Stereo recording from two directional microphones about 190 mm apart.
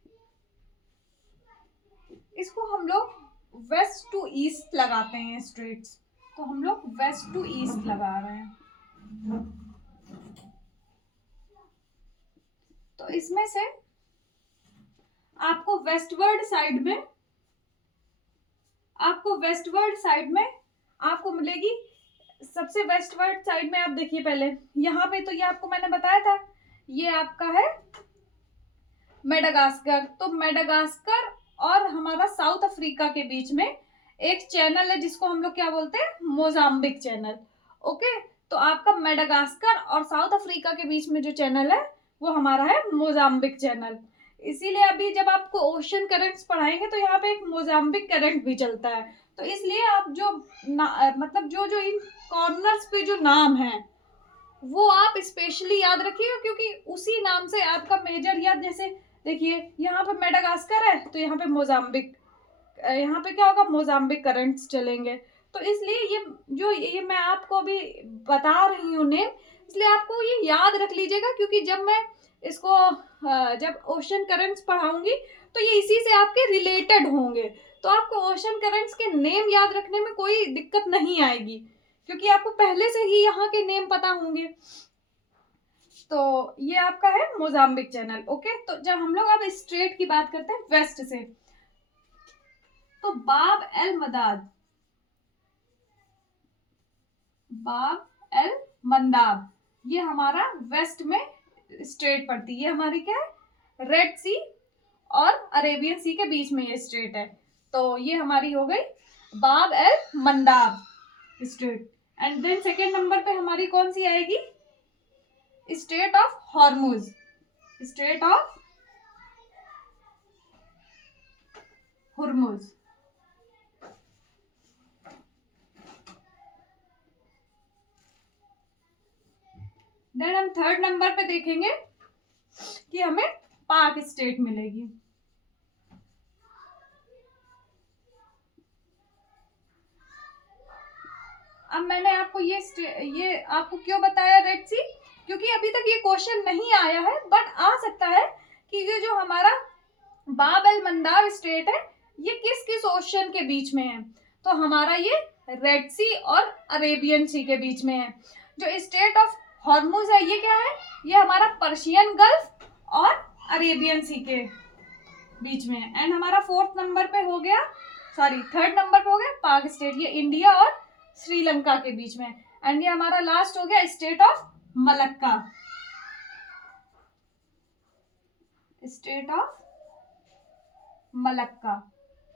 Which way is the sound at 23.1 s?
20° left (ahead or behind).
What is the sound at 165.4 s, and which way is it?
A woman's voice, 20° left (ahead or behind).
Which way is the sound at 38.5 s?
20° left (ahead or behind).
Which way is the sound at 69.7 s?
25° left (ahead or behind).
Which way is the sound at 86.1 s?
20° left (ahead or behind).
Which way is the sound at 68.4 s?
20° left (ahead or behind).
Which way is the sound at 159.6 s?
20° left (ahead or behind).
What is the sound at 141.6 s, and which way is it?
A woman's voice, 20° left (ahead or behind).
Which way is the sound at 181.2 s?
15° left (ahead or behind).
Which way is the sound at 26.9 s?
20° left (ahead or behind).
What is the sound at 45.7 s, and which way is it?
A woman's voice, 20° left (ahead or behind).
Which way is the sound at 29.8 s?
20° left (ahead or behind).